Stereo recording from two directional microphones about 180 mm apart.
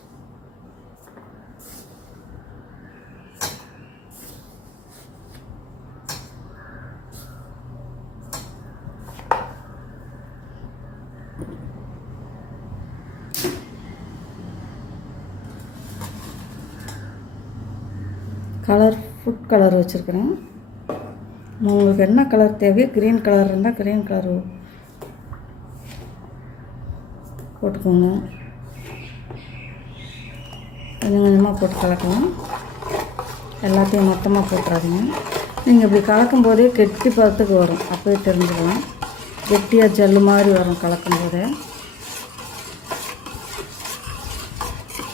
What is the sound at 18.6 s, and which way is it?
A woman's voice, 45° left (ahead or behind).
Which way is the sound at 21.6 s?
50° left (ahead or behind).